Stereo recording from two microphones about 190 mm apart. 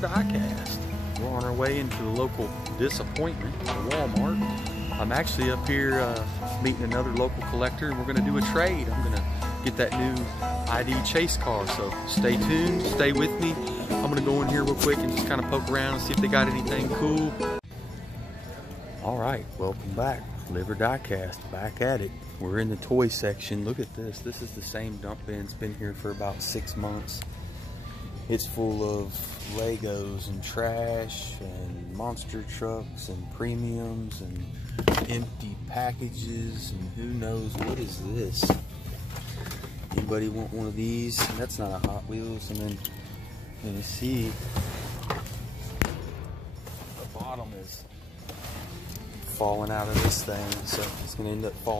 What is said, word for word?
Diecast. We're on our way into the local disappointment, the Walmart. I'm actually up here uh, meeting another local collector, and we're going to do a trade. I'm going to get that new I D chase car, so stay tuned, stay with me. I'm going to go in here real quick and just kind of poke around and see if they got anything cool. Alright, welcome back. Live or Diecast, back at it. We're in the toy section. Look at this. This is the same dump bin. It's been here for about six months. It's full of Legos and trash and monster trucks and premiums and empty packages and who knows what is this. Anybody want one of these? That's not a Hot Wheels. And then let me see, the bottom is falling out of this thing, so it's gonna end up falling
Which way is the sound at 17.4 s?
Centre (ahead or behind).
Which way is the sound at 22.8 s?
15° right (ahead or behind).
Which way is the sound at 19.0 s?
10° left (ahead or behind).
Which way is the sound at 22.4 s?
Centre (ahead or behind).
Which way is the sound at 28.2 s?
25° left (ahead or behind).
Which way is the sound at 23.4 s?
Centre (ahead or behind).